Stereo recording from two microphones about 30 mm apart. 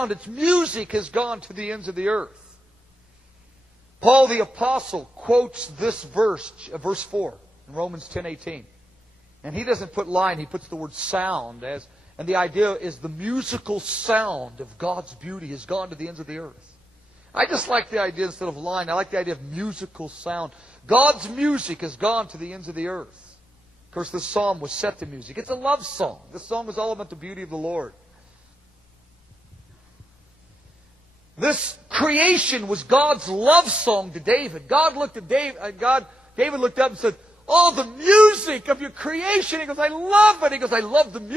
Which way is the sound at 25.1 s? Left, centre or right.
Right.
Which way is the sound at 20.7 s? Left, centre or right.
Right.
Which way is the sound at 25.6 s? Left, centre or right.
Right.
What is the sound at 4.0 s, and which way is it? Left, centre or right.
Speech, right.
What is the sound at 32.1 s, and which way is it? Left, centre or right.
A man's voice, right.